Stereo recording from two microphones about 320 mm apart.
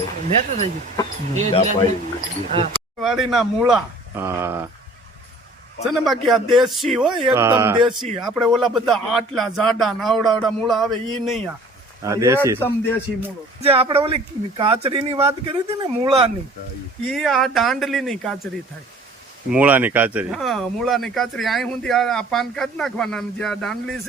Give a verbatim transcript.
લેતો થઈ ગયું વાડીના મૂળા હા છે ને બાકી આ દેશી હોય એકદમ દેશી આપણે ઓલા બધા આટલા જાડા નાવડા મૂળા આવે ઈ નહીં આ એકદમ દેશી મૂળો જે આપણે ઓલી કાચરી ની વાત કરી હતી ને મૂળાની ઈ આ દાંડલી ની કાચરી થાય મૂળાની કાચરી હા મૂળાની કાચરી અહીં સુધી આ પાન કાઢ નાખવાના જે આ દાંડલી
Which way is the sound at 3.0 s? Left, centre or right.
Centre.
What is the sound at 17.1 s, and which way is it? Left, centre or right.
Speech, centre.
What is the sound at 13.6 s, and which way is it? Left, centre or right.
Speech, centre.